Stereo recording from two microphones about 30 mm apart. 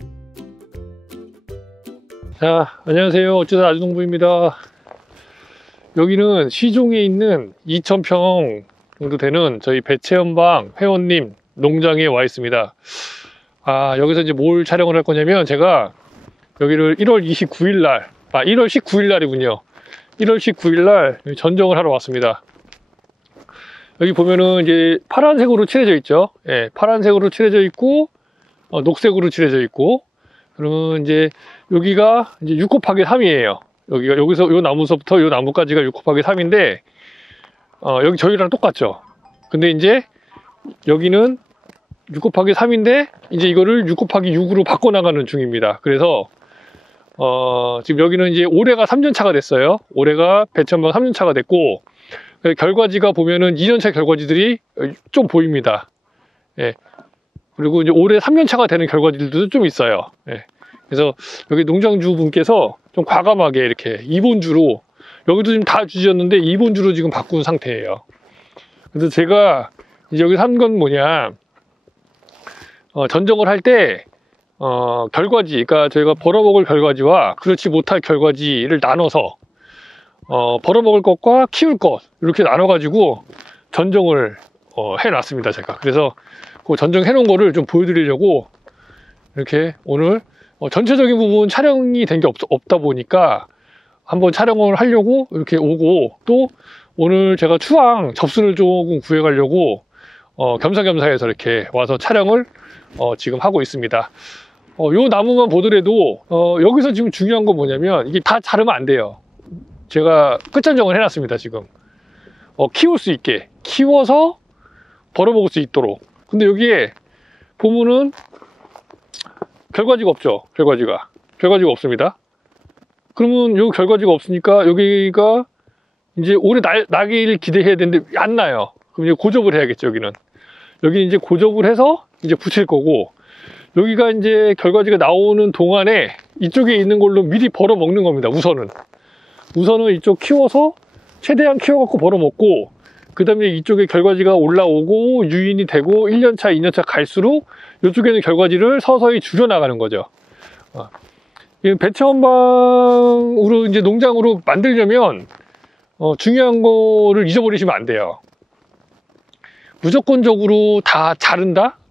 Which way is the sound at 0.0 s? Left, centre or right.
Centre.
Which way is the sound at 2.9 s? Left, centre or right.
Centre.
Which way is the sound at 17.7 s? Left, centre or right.
Centre.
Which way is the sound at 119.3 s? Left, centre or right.
Centre.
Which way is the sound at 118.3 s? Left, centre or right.
Centre.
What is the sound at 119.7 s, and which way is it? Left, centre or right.
Speech, centre.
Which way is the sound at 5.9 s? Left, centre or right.
Centre.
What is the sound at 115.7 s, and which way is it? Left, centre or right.
Speech, centre.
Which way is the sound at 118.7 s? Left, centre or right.
Centre.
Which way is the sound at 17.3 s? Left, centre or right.
Centre.